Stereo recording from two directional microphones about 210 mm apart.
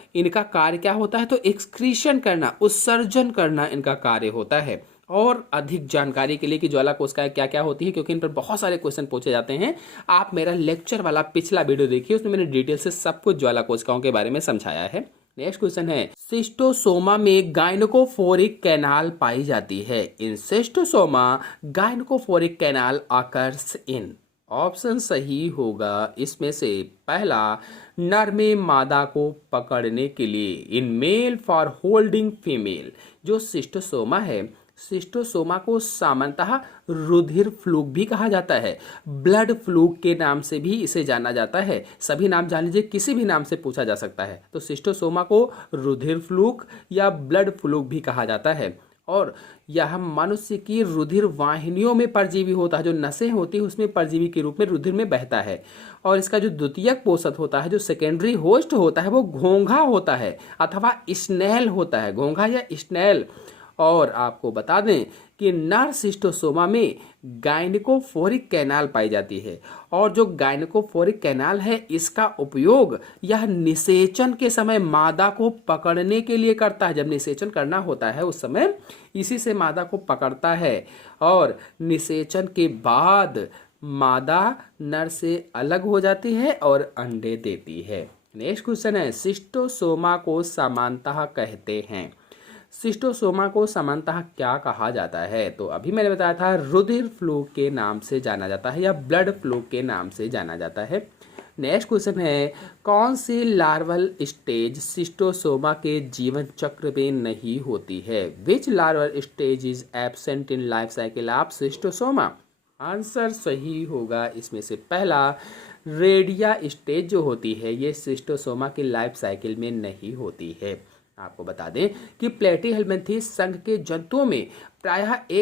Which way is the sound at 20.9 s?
25° left (ahead or behind).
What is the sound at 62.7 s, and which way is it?
Speech, 25° left (ahead or behind).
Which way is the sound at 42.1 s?
25° left (ahead or behind).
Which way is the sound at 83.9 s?
25° left (ahead or behind).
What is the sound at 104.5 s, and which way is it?
Speech, 20° left (ahead or behind).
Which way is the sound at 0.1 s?
30° left (ahead or behind).